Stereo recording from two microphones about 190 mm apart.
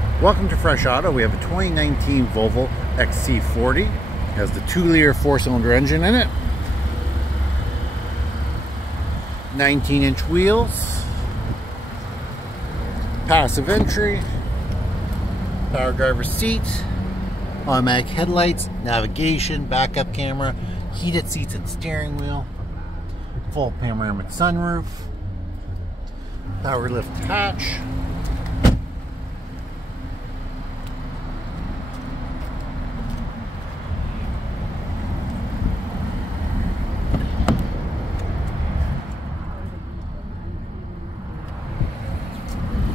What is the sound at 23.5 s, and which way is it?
Speech, 25° right (ahead or behind).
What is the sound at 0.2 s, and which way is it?
Speech, 10° left (ahead or behind).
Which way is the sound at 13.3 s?
10° left (ahead or behind).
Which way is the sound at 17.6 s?
20° left (ahead or behind).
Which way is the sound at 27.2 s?
10° right (ahead or behind).